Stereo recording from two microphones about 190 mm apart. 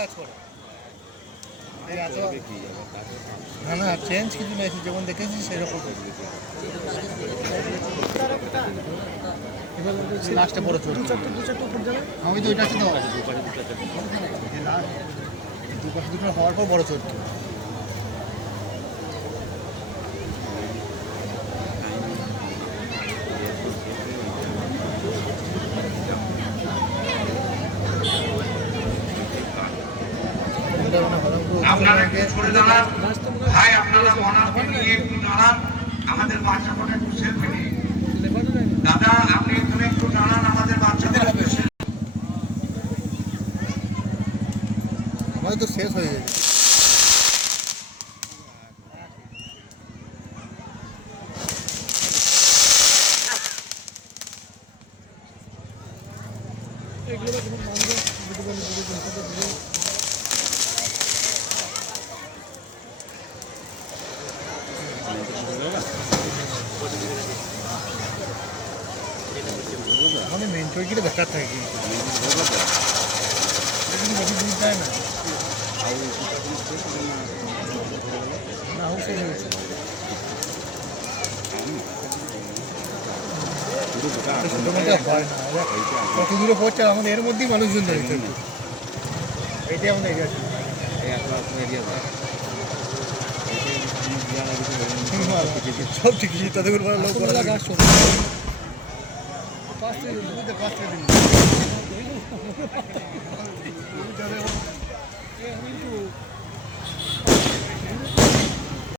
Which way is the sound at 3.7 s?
60° right (ahead or behind).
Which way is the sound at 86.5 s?
60° right (ahead or behind).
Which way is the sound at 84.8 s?
60° right (ahead or behind).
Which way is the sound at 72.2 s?
Centre (ahead or behind).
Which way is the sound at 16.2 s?
60° right (ahead or behind).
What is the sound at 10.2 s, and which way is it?
Speech, 55° right (ahead or behind).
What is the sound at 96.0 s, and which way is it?
Speech, 60° right (ahead or behind).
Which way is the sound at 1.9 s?
60° right (ahead or behind).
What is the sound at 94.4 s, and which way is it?
Speech, centre (ahead or behind).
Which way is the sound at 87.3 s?
60° right (ahead or behind).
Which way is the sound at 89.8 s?
60° right (ahead or behind).